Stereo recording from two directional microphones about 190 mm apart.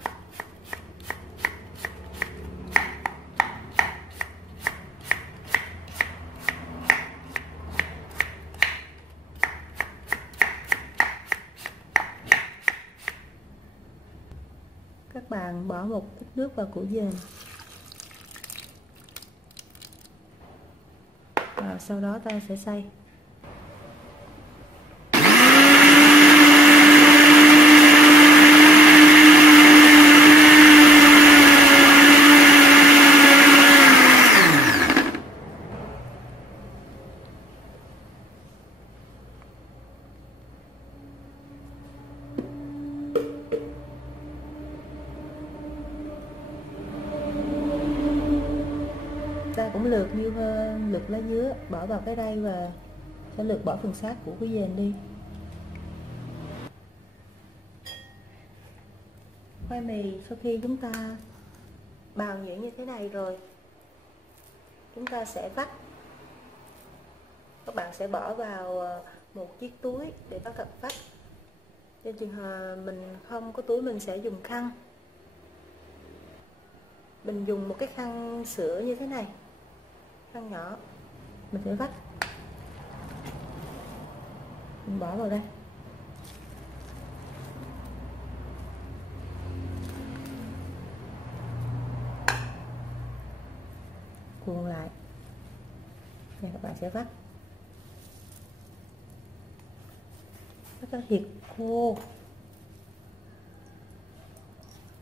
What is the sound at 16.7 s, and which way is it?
Speech, 15° left (ahead or behind).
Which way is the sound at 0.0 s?
5° right (ahead or behind).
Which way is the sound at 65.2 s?
15° left (ahead or behind).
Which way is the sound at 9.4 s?
Centre (ahead or behind).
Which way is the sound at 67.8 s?
15° left (ahead or behind).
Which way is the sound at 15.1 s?
15° left (ahead or behind).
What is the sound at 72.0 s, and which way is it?
Speech, 15° left (ahead or behind).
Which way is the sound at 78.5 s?
15° left (ahead or behind).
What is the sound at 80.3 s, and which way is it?
Speech, 15° left (ahead or behind).